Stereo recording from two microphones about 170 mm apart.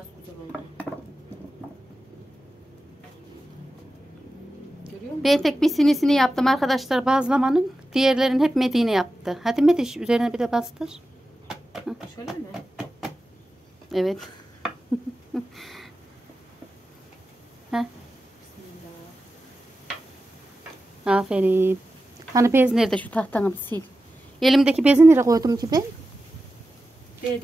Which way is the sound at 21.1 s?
5° right (ahead or behind).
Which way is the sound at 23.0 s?
10° left (ahead or behind).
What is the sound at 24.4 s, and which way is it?
A woman's voice, centre (ahead or behind).